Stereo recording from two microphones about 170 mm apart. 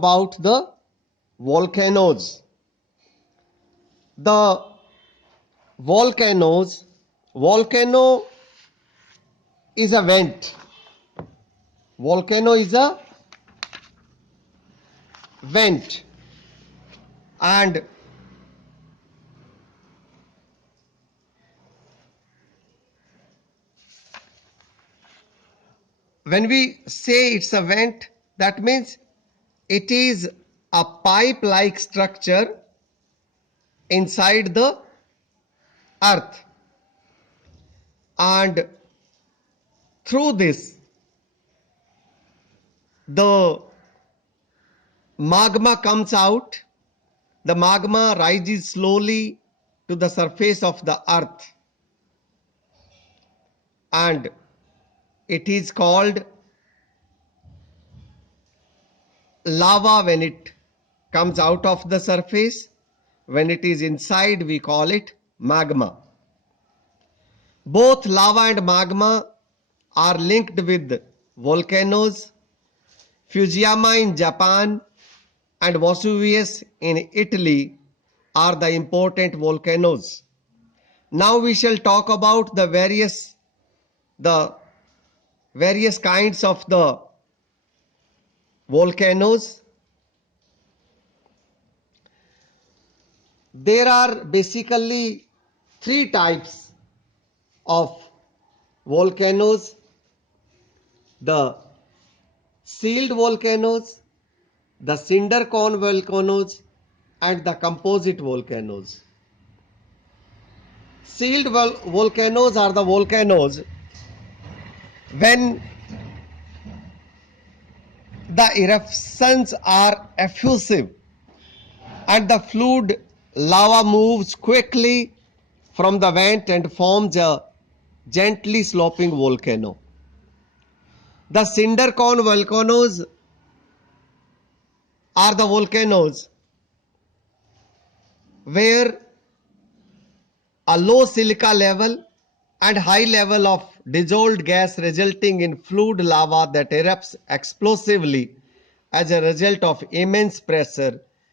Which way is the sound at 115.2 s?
50° left (ahead or behind).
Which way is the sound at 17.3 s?
45° left (ahead or behind).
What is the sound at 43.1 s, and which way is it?
Speech, 60° left (ahead or behind).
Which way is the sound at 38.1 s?
50° left (ahead or behind).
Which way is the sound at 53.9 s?
50° left (ahead or behind).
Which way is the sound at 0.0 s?
25° left (ahead or behind).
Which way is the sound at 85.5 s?
45° left (ahead or behind).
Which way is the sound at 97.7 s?
35° left (ahead or behind).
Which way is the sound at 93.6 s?
40° left (ahead or behind).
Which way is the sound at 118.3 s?
50° left (ahead or behind).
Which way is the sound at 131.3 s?
40° left (ahead or behind).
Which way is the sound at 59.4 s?
50° left (ahead or behind).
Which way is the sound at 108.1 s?
30° left (ahead or behind).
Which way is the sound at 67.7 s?
45° left (ahead or behind).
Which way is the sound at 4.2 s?
25° left (ahead or behind).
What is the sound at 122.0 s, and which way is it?
A man's voice, 45° left (ahead or behind).